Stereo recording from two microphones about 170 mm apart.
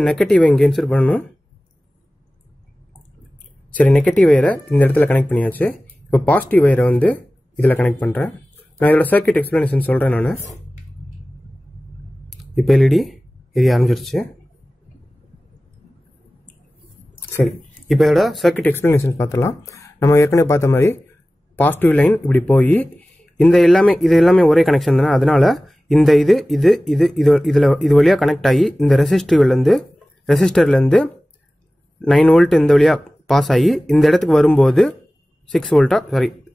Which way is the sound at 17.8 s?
Centre (ahead or behind).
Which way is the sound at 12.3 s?
Centre (ahead or behind).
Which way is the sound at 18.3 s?
Centre (ahead or behind).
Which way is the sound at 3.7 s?
5° left (ahead or behind).